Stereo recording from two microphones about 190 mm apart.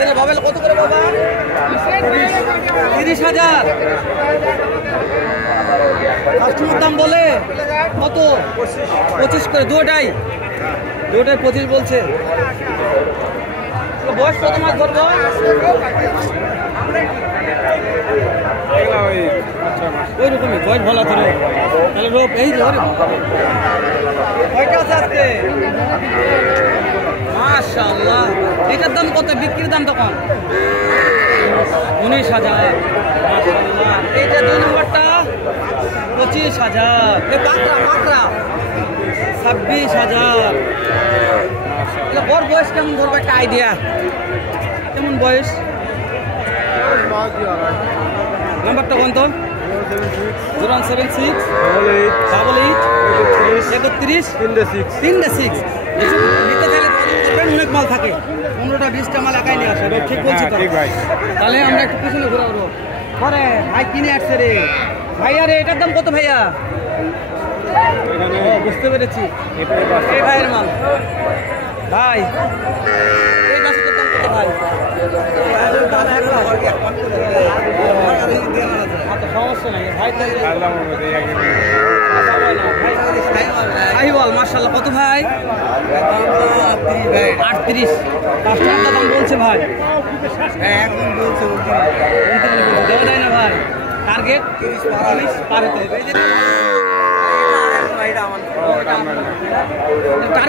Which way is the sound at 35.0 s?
50° right (ahead or behind).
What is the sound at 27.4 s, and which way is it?
A man's voice, 60° right (ahead or behind).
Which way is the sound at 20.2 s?
35° right (ahead or behind).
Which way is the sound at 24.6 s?
40° right (ahead or behind).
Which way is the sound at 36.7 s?
45° right (ahead or behind).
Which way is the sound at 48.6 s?
50° right (ahead or behind).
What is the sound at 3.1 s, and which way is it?
Speech, 55° right (ahead or behind).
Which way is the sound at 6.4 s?
45° right (ahead or behind).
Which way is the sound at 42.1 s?
50° right (ahead or behind).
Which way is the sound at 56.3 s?
25° left (ahead or behind).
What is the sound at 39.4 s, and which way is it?
A man's voice, 45° right (ahead or behind).